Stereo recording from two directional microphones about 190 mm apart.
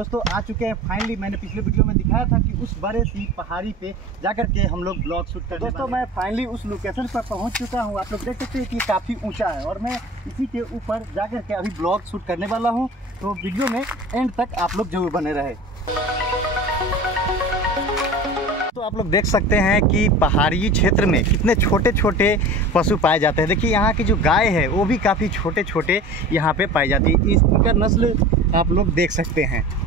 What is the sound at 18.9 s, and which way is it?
Speech, 15° left (ahead or behind).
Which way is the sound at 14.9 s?
10° right (ahead or behind).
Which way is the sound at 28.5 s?
50° right (ahead or behind).